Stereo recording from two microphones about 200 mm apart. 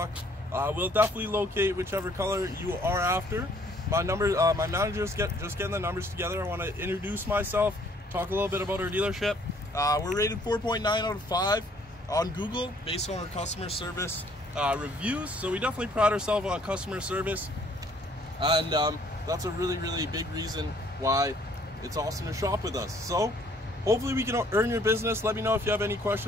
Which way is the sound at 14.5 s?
5° right (ahead or behind).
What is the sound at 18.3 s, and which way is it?
Speech, 25° right (ahead or behind).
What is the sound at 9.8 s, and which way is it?
Speech, 15° left (ahead or behind).